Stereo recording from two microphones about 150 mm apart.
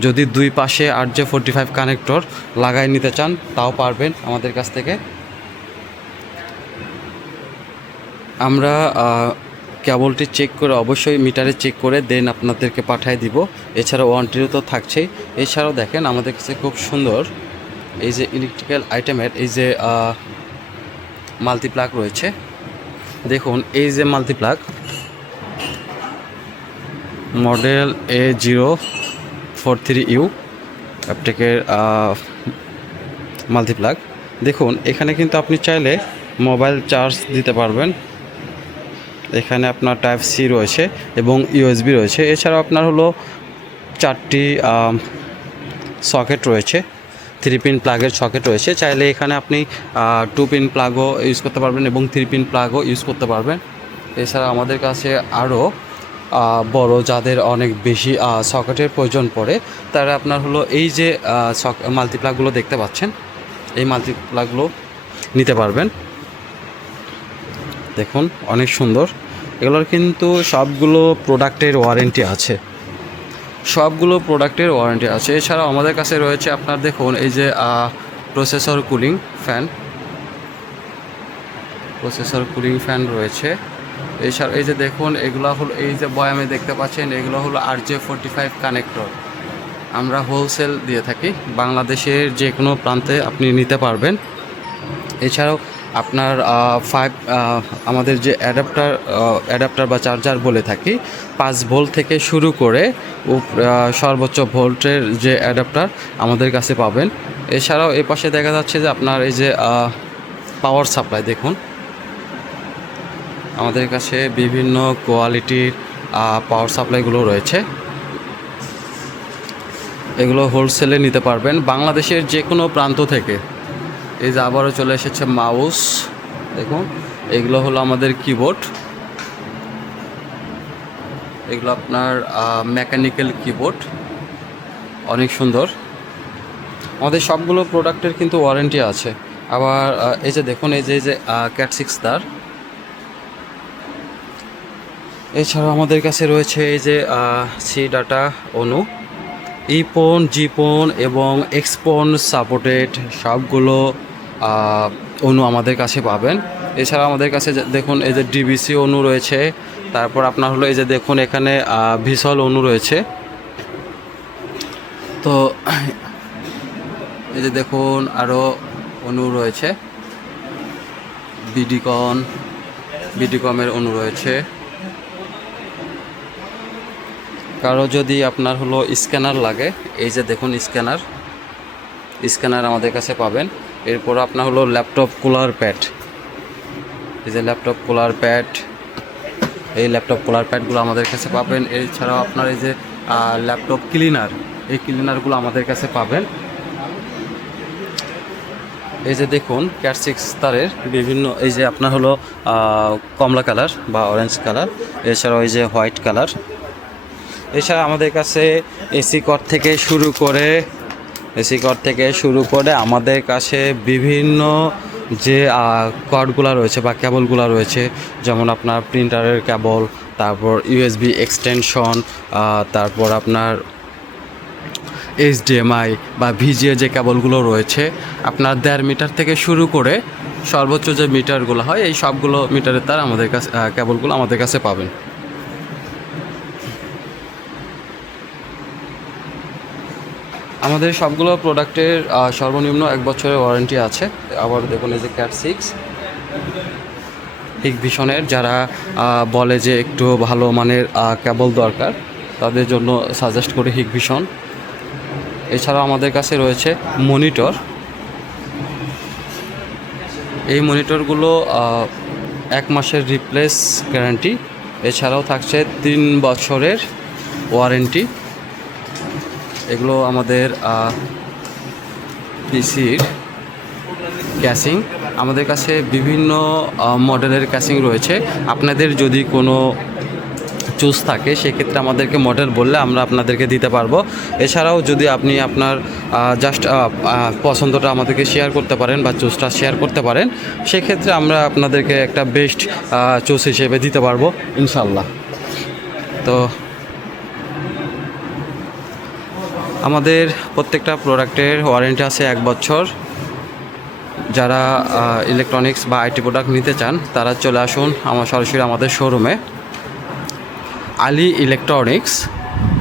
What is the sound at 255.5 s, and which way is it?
Speech, 15° right (ahead or behind).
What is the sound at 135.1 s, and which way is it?
Speech, 10° right (ahead or behind).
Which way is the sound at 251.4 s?
30° right (ahead or behind).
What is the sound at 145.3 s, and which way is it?
Speech, centre (ahead or behind).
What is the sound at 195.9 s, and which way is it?
Speech, centre (ahead or behind).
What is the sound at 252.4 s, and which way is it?
Speech, 15° right (ahead or behind).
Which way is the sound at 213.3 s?
Centre (ahead or behind).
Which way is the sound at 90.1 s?
5° left (ahead or behind).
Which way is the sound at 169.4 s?
10° left (ahead or behind).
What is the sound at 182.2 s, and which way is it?
Speech, 10° right (ahead or behind).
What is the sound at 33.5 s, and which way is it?
A man's voice, 5° left (ahead or behind).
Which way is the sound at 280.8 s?
Centre (ahead or behind).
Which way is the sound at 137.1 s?
10° right (ahead or behind).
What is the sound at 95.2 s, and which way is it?
Speech, 10° right (ahead or behind).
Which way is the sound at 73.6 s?
Centre (ahead or behind).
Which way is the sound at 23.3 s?
5° right (ahead or behind).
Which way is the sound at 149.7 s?
5° right (ahead or behind).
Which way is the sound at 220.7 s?
Centre (ahead or behind).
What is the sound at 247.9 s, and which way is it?
Speech, 10° right (ahead or behind).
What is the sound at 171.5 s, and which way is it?
A man's voice, 5° left (ahead or behind).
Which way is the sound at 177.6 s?
5° right (ahead or behind).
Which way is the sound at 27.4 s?
Centre (ahead or behind).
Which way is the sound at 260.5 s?
5° right (ahead or behind).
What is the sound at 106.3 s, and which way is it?
Speech, 10° right (ahead or behind).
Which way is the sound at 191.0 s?
5° left (ahead or behind).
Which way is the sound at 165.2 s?
10° left (ahead or behind).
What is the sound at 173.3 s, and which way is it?
A man's voice, 10° left (ahead or behind).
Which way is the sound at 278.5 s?
5° right (ahead or behind).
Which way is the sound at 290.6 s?
10° right (ahead or behind).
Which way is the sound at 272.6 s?
5° left (ahead or behind).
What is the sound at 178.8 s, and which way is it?
Speech, 5° right (ahead or behind).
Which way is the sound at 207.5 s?
5° right (ahead or behind).